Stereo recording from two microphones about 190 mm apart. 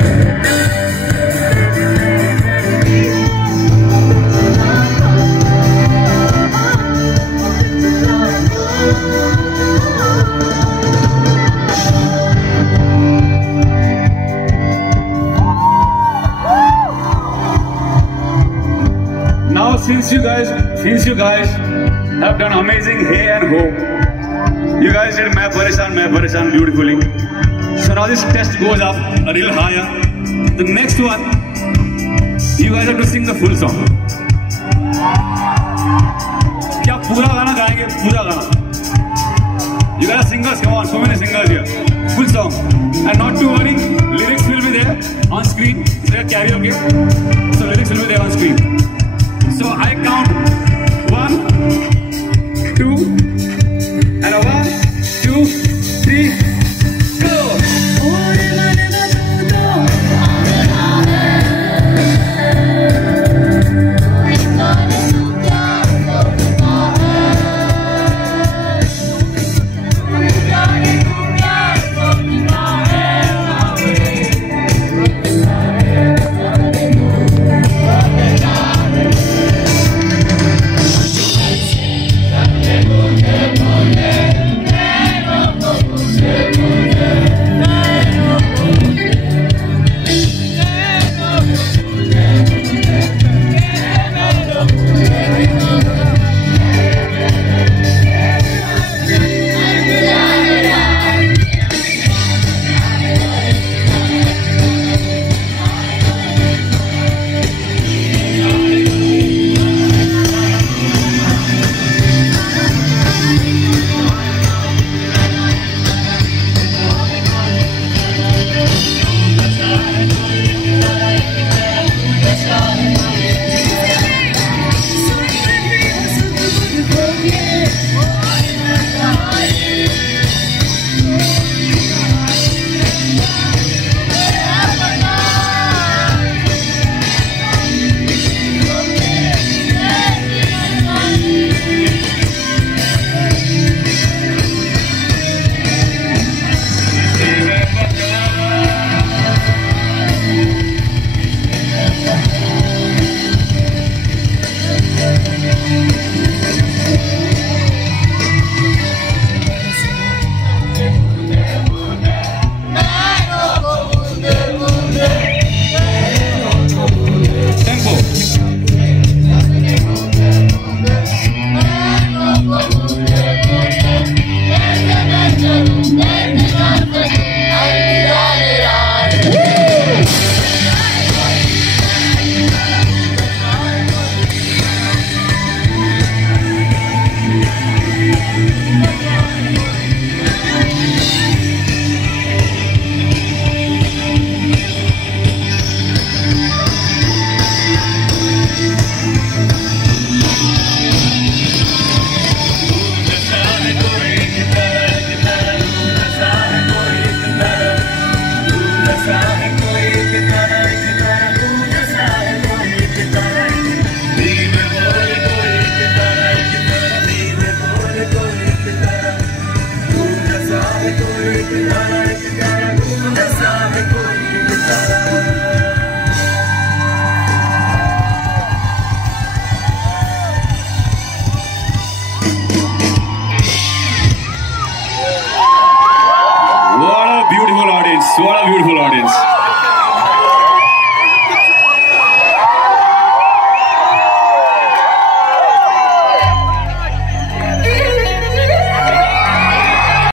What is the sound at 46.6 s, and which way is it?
Music, 30° right (ahead or behind).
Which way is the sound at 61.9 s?
80° right.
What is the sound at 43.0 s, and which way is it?
Speech, 35° right (ahead or behind).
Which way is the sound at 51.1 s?
30° right (ahead or behind).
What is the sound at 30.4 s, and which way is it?
Speech, 30° right (ahead or behind).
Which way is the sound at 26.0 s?
20° right (ahead or behind).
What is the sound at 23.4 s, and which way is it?
Music, 15° right (ahead or behind).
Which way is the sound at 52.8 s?
65° right (ahead or behind).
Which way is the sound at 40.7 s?
35° right (ahead or behind).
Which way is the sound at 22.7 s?
30° right (ahead or behind).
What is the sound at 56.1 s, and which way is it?
Music, 65° right (ahead or behind).